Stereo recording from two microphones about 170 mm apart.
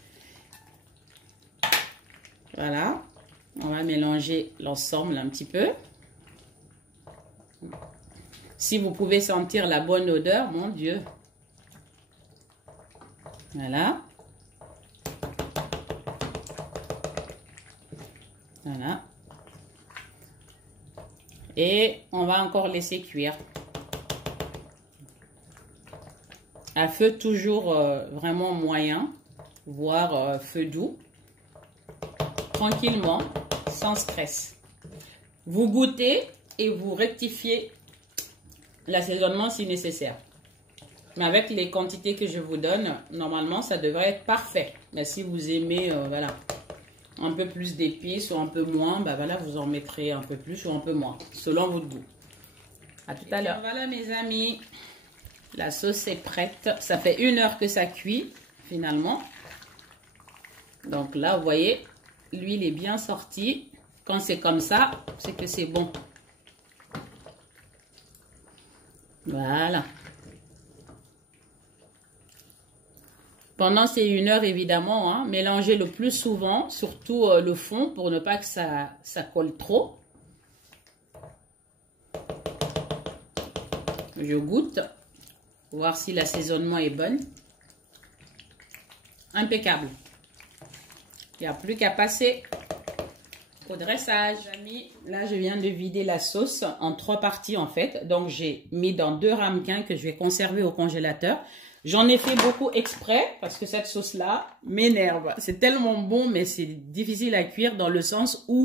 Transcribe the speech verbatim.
Voilà. On va mélanger l'ensemble un petit peu. Si vous pouvez sentir la bonne odeur, mon Dieu. Voilà. Voilà. Et on va encore laisser cuire. À feu toujours euh, vraiment moyen, voire euh, feu doux. Tranquillement, sans stress. Vous goûtez et vous rectifiez l'assaisonnement si nécessaire. Mais avec les quantités que je vous donne, normalement, ça devrait être parfait. Mais si vous aimez, euh, voilà, un peu plus d'épices ou un peu moins, bah voilà, vous en mettrez un peu plus ou un peu moins, selon votre goût. À tout à l'heure. Voilà mes amis, la sauce est prête. Ça fait une heure que ça cuit, finalement. Donc là, vous voyez, l'huile est bien sortie. Quand c'est comme ça, c'est que c'est bon. Voilà. Pendant ces une heure, évidemment, hein, mélangez le plus souvent, surtout euh, le fond, pour ne pas que ça, ça colle trop. Je goûte, voir si l'assaisonnement est bon. Impeccable. Il n'y a plus qu'à passer au dressage. Là, je viens de vider la sauce en trois parties, en fait. Donc, j'ai mis dans deux ramequins que je vais conserver au congélateur. J'en ai fait beaucoup exprès parce que cette sauce-là m'énerve. C'est tellement bon, mais c'est difficile à cuire dans le sens où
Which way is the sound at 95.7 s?
35° right (ahead or behind).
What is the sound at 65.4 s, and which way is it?
Speech, 55° right (ahead or behind).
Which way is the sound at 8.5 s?
50° right (ahead or behind).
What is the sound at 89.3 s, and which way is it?
Speech, 60° right (ahead or behind).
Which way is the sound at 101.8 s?
40° right (ahead or behind).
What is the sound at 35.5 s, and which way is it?
Speech, 45° right (ahead or behind).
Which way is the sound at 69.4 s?
60° right (ahead or behind).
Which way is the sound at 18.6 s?
50° right (ahead or behind).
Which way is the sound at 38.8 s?
45° right (ahead or behind).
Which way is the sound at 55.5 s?
55° right (ahead or behind).